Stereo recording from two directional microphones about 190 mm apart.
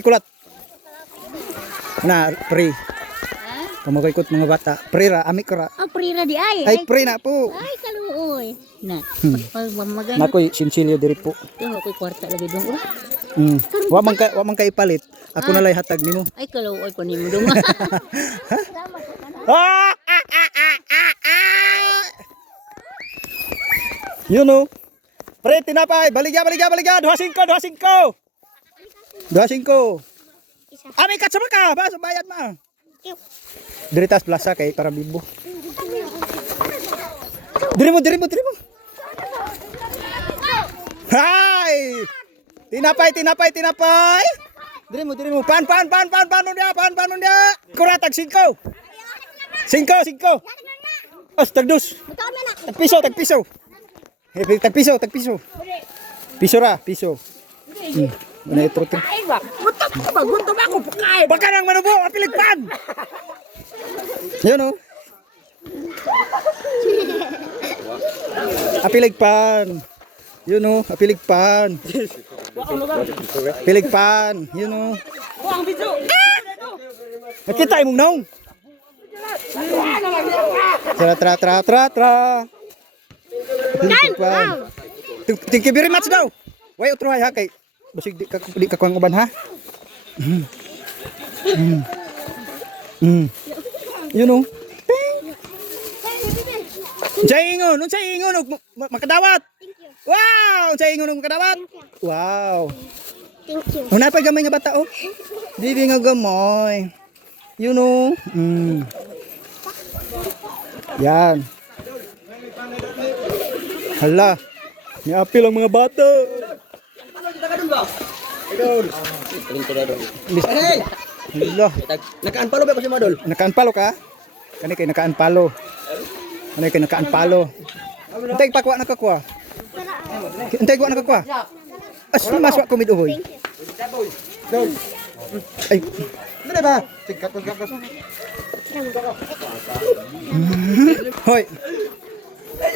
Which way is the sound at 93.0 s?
45° right (ahead or behind).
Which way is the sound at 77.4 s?
40° right (ahead or behind).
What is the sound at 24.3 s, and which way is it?
Speech, 40° right (ahead or behind).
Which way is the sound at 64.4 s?
40° right (ahead or behind).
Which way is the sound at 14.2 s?
30° right (ahead or behind).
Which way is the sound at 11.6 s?
5° right (ahead or behind).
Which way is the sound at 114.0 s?
45° right (ahead or behind).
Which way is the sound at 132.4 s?
45° right (ahead or behind).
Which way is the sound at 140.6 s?
45° right (ahead or behind).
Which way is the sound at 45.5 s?
50° right (ahead or behind).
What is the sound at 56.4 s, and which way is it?
Speech, 35° right (ahead or behind).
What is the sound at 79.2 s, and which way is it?
Speech, 15° left (ahead or behind).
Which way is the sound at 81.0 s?
40° right (ahead or behind).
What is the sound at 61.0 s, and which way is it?
Speech, 35° right (ahead or behind).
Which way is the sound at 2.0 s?
50° right (ahead or behind).